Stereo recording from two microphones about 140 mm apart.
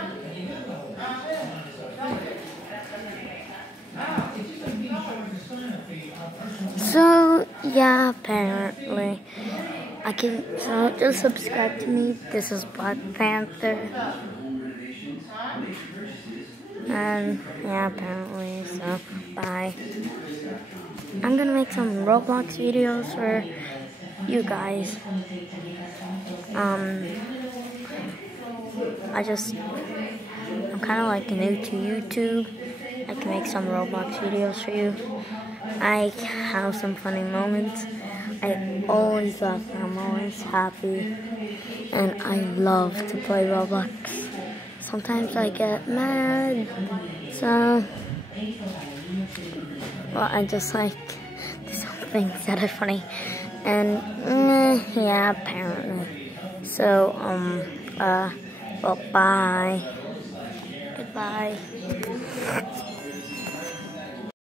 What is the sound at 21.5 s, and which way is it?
Speech, 15° right (ahead or behind).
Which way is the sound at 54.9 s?
20° left (ahead or behind).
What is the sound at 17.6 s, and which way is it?
A woman's voice, 15° right (ahead or behind).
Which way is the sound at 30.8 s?
5° left (ahead or behind).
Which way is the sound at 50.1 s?
20° left (ahead or behind).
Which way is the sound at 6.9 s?
10° left (ahead or behind).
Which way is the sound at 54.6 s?
5° left (ahead or behind).